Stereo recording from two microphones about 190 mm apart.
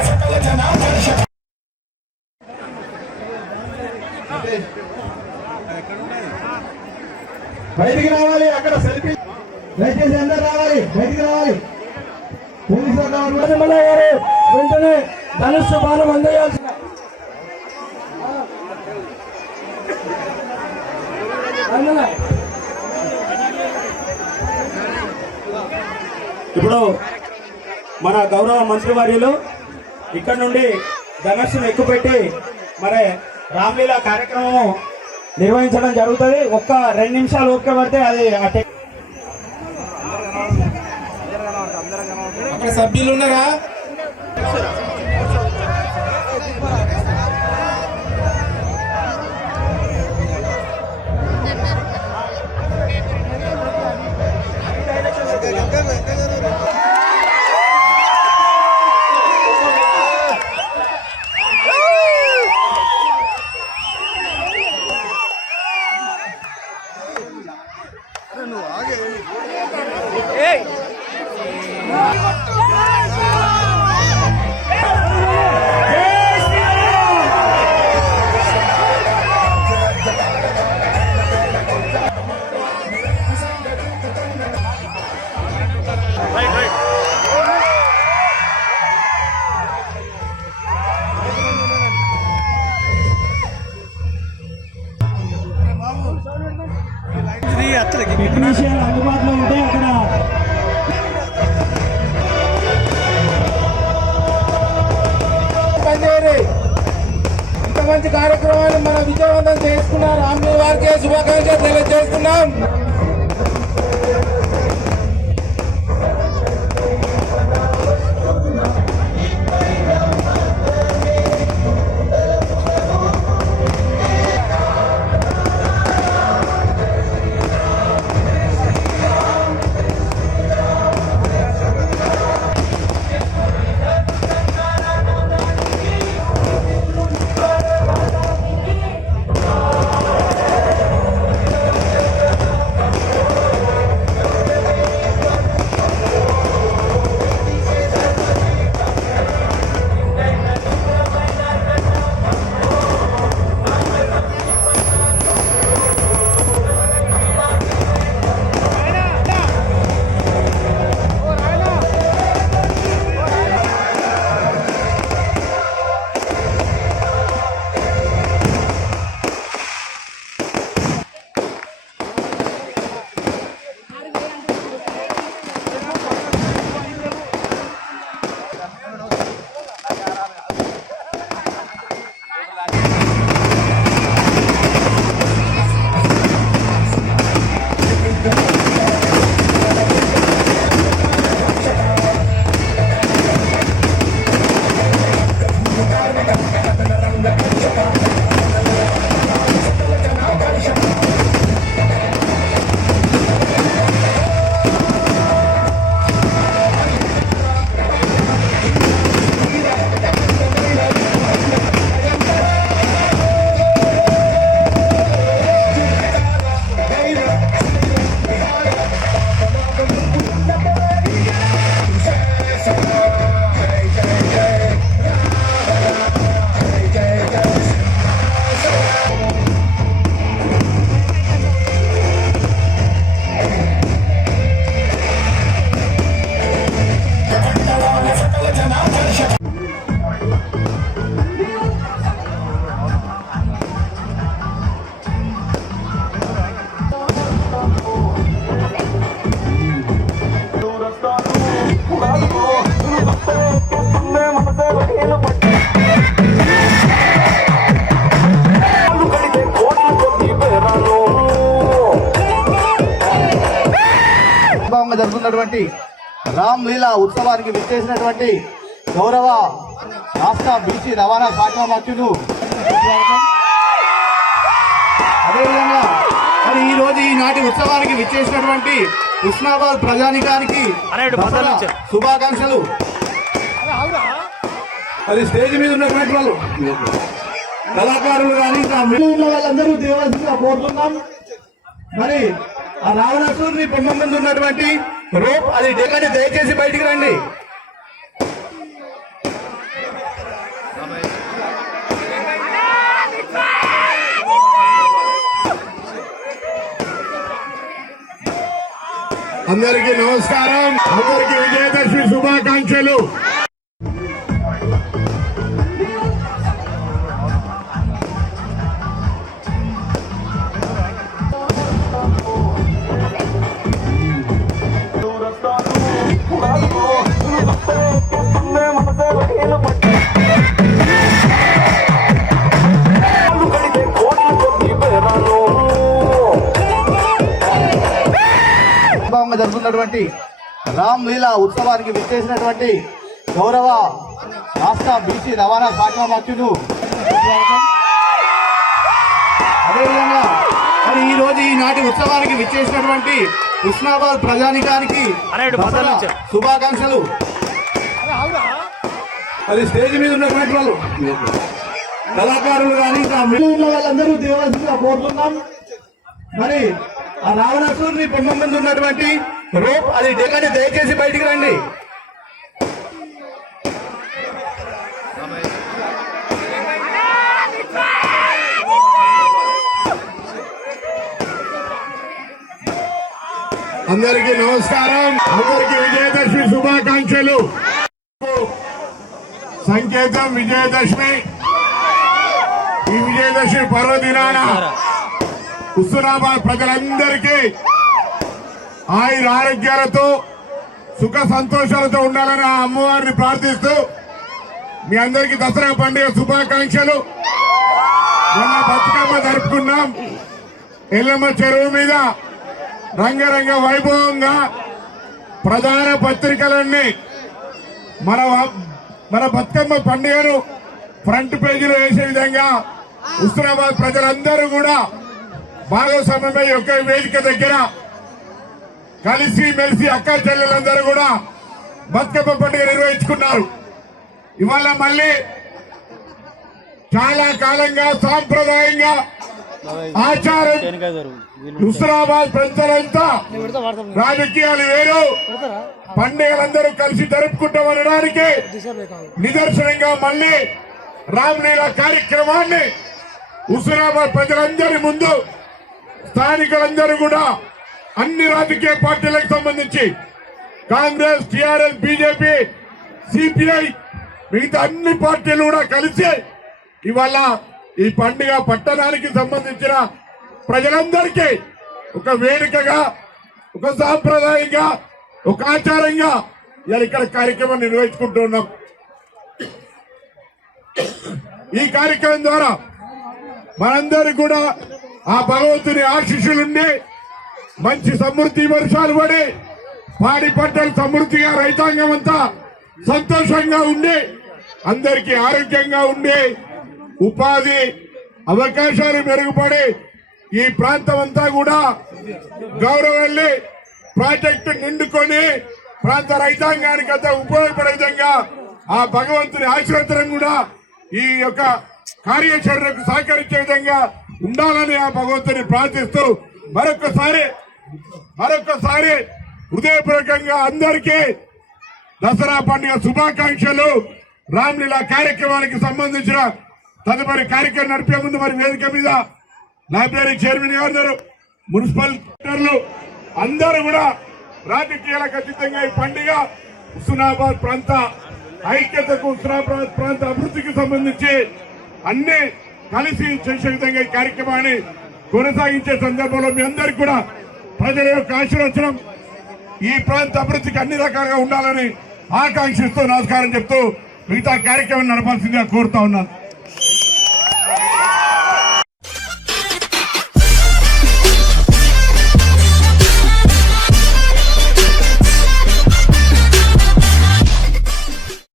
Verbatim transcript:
బయటికి రావాలి, అక్కడ సెల్ఫీ దయచేసి అందరు రావాలి, బయటికి రావాలి. పోలీసులు గారు వెంటనే ధనుస్సు బాణం అందజేయాల్సిన ఇప్పుడు మన గౌరవ మంత్రివర్యులు ఇక్కడ నుండి ధనుస్సును ఎక్కుపెట్టి మరి రామ్లీలా కార్యక్రమం నిర్వహించడం జరుగుతుంది. ఒక్క రెండు నిమిషాలు ఓపిక పడితే అది అక్కడ సభ్యులు ఉన్నారా? టెక్నీషియన్ అందుబాటులో ఉంటే అక్కడ ఇంత మంచి కార్యక్రమాన్ని మన విజయవంతం చేసుకున్నాం. రామ్లీలా వారికి శుభాకాంక్షలు తెలియజేస్తున్నాం. జరుగుతున్నటువంటి రామ్లీలా ఉత్సవానికి విచ్చేసినటువంటి గౌరవ రాష్ట్ర బీసీ రవాణా శాఖ మంత్రులు, అదేవిధంగా మరి ఈ రోజు ఈనాటి ఉత్సవానికి విచ్చేసినటువంటి హుస్నాబాద్ ప్రజానికానికి శుభాకాంక్షలు. మరి స్టేజ్ మీద ఉన్నటువంటి వాళ్ళు కళాకారులు కానీ వాళ్ళందరూ దేవాల్సిందిగా కోరుతున్నాం. మరి ఆ రావణాసురుని బొమ్మ ముందు ఉన్నటువంటి రోప్ అది దయచేసి బయటికి రండి. అందరికీ నమస్కారం. అందరికీ విజయదశమి శుభాకాంక్షలు. జరుగుతున్నటువంటి రామ్ లీలా ఉత్సవానికి విచ్చేసినటువంటి గౌరవ రాష్ట్ర బీసీ రవాణా శాఖ మంత్రులు, అదేవిధంగా మరి ఈ రోజు ఈనాటి ఉత్సవానికి విచ్చేసినటువంటి హుస్నాబాద్ ప్రజానికానికి శుభాకాంక్షలు. మరి స్టేజ్ మీద ఉన్నటువంటి వాళ్ళు కళాకారులు కానీ వాళ్ళందరూ దేవాల్సిందిగా కోరుతున్నాం. మరి ఆ రావణాసురుని బొమ్మ ముందు ఉన్నటువంటి రోప్ అది డెక్కని దయచేసి బయటికి రండి. అందరికీ నమస్కారం. అందరికీ విజయదశమి శుభాకాంక్షలు. సంకేతం విజయదశమి. ఈ విజయదశమి పర్వదినాన హుస్నాబాద్ ప్రజలందరికీ ఆయుర ఆరోగ్యాలతో సుఖ సంతోషాలతో ఉండాలని ఆ అమ్మవారిని ప్రార్థిస్తూ మీ అందరికీ దసరా పండుగ శుభాకాంక్షలు. మొన్న బతుకమ్మ జరుపుకున్నాం. ఎల్లమ్మ చెరువు మీద రంగరంగ వైభవంగా ప్రధాన పత్రికలన్నీ మన మన బతుకమ్మ పండుగను ఫ్రంట్ పేజీలో వేసే విధంగా హుస్నాబాద్ ప్రజలందరూ కూడా భాగస్వామ్యమై ఒక్క వేదిక దగ్గర కలిసి మెలిసి అక్క చెల్లెలందరూ కూడా బతుకమ్మ పండుగ నిర్వహించుకున్నారు. ఇవాళ మళ్ళీ చాలా కాలంగా సాంప్రదాయంగా ఆచారం హుస్నాబాద్ ప్రజలంతా రాజకీయాలు వేరు పండుగలందరూ కలిసి జరుపుకుంటామనడానికి నిదర్శనంగా మళ్ళీ రామ్లీలా కార్యక్రమాన్ని హుస్నాబాద్ ప్రజలందరి ముందు స్థానికులందరూ కూడా అన్ని రాజకీయ పార్టీలకు సంబంధించి కాంగ్రెస్, టీఆర్ఎస్, బీజేపీ, సిపిఐ మిగతా అన్ని పార్టీలు కూడా కలిసి ఇవాళ ఈ పండుగ పట్టణానికి సంబంధించిన ప్రజలందరికీ ఒక వేడుకగా, ఒక సాంప్రదాయంగా, ఒక ఆచారంగా ఇవాళ ఇక్కడ కార్యక్రమం నిర్వహించుకుంటున్నాం. ఈ కార్యక్రమం ద్వారా మనందరికీ కూడా ఆ భగవంతుని ఆశీస్సులుండి మంచి సమృద్ధి వర్షాలు పడి పాడి పంటలు సమృద్ధిగా రైతాంగం అంతా సంతోషంగా ఉండి అందరికీ ఆరోగ్యంగా ఉండి ఉపాధి అవకాశాలు మెరుగుపడి ఈ ప్రాంతం అంతా కూడా గౌరవల్లి ప్రాజెక్టు నిండుకొని ప్రాంత రైతాంగానికి అంతా ఉపయోగపడే విధంగా ఆ భగవంతుని ఆశీర్వదనం కూడా ఈ యొక్క కార్యాచరణకు సహకరించే విధంగా ఉండాలని ఆ భగవంతుని ప్రార్థిస్తూ మరొకసారి మరొకసారి హృదయపూర్వకంగా అందరికీ దసరా పండుగ శుభాకాంక్షలు. రామ్లీలా కార్యక్రమానికి సంబంధించిన తదుపరి కార్యక్రమం నడిపే ముందు మరి వేదిక మీద లైబ్రరీ చైర్మన్ గారు, మున్సిపల్ కలెక్టర్లు అందరూ కూడా రాజకీయాలకు అతీతంగా ఈ పండుగ హుస్నాబాద్ ప్రాంత ఐక్యతకు, హుస్నాబాద్ ప్రాంత అభివృద్ధికి సంబంధించి అన్ని కలిసి చేసే విధంగా ఈ కార్యక్రమాన్ని కొనసాగించే సందర్భంలో మీ అందరికీ కూడా ప్రజల యొక్క ఆశీర్వచనం ఈ ప్రాంత అభివృద్ధికి అన్ని రకాలుగా ఉండాలని ఆకాంక్షిస్తూ నమస్కారం చెప్తూ మిగతా కార్యక్రమం నడపాల్సిందిగా కోరుతా ఉన్నాను.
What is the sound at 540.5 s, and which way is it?
A man's voice, 5° right (ahead or behind).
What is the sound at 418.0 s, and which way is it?
A man's voice, 10° left (ahead or behind).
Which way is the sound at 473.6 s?
Centre (ahead or behind).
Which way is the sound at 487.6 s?
15° left (ahead or behind).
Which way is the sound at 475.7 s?
5° left (ahead or behind).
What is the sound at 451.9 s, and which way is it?
A man's voice, 20° left (ahead or behind).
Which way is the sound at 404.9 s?
10° left (ahead or behind).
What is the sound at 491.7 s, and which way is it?
A man's voice, 25° left (ahead or behind).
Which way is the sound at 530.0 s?
15° left (ahead or behind).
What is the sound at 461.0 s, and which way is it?
Speech, 5° left (ahead or behind).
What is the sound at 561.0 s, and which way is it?
Music, centre (ahead or behind).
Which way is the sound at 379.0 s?
5° left (ahead or behind).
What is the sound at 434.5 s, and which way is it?
A man's voice, 10° left (ahead or behind).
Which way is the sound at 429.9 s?
10° left (ahead or behind).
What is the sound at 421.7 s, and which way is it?
A man's voice, 15° left (ahead or behind).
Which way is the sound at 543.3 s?
10° right (ahead or behind).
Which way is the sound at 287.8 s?
50° right (ahead or behind).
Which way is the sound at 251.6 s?
Centre (ahead or behind).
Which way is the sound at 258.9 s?
35° right (ahead or behind).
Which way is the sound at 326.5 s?
25° right (ahead or behind).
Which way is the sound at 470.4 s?
5° left (ahead or behind).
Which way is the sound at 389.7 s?
15° left (ahead or behind).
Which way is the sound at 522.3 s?
15° left (ahead or behind).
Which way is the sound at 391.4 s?
15° left (ahead or behind).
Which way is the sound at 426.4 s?
10° left (ahead or behind).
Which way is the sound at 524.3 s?
5° left (ahead or behind).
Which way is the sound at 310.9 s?
15° left (ahead or behind).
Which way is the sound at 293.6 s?
75° right (ahead or behind).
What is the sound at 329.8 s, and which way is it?
Music, 70° right (ahead or behind).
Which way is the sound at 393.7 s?
10° left (ahead or behind).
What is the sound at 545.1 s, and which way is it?
A man's voice, 10° right (ahead or behind).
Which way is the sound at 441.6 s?
10° left (ahead or behind).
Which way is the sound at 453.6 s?
5° left (ahead or behind).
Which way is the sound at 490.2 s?
10° left (ahead or behind).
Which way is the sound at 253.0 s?
25° right (ahead or behind).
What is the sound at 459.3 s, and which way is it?
A man's voice, 15° left (ahead or behind).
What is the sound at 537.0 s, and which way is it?
A man's voice, 5° right (ahead or behind).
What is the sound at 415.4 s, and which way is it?
A man's voice, 10° left (ahead or behind).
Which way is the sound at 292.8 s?
55° right (ahead or behind).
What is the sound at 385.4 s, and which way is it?
A man's voice, 20° left (ahead or behind).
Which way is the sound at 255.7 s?
70° right (ahead or behind).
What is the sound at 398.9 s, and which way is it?
A man's voice, 10° left (ahead or behind).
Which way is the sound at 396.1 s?
15° left (ahead or behind).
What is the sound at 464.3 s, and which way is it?
A man's voice, 15° left (ahead or behind).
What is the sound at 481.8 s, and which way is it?
A man's voice, 10° left (ahead or behind).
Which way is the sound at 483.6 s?
15° left (ahead or behind).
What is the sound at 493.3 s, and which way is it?
A man's voice, 10° left (ahead or behind).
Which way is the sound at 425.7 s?
10° left (ahead or behind).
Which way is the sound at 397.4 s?
15° left (ahead or behind).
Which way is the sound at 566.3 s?
Centre (ahead or behind).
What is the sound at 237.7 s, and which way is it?
Music, 35° right (ahead or behind).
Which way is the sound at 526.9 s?
10° left (ahead or behind).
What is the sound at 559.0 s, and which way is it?
Music, centre (ahead or behind).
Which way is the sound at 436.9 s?
10° left (ahead or behind).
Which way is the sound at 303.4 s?
Centre (ahead or behind).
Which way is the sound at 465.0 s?
Centre (ahead or behind).